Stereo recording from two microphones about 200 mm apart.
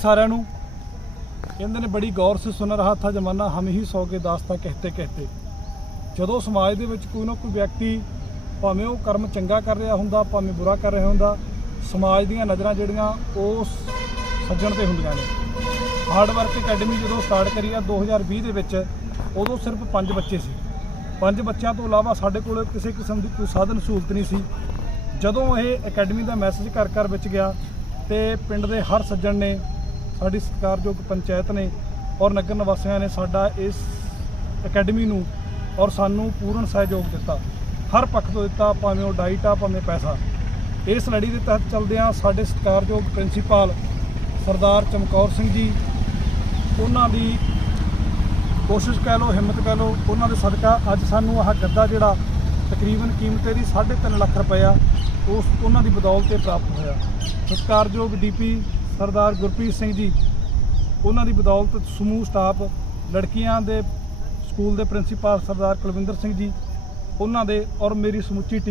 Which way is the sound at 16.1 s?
25° right (ahead or behind).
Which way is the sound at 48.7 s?
10° right (ahead or behind).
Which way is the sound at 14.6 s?
25° right (ahead or behind).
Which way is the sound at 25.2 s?
20° right (ahead or behind).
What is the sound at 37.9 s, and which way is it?
Speech, 5° right (ahead or behind).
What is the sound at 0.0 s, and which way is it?
Speech, 25° right (ahead or behind).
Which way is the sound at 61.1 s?
10° right (ahead or behind).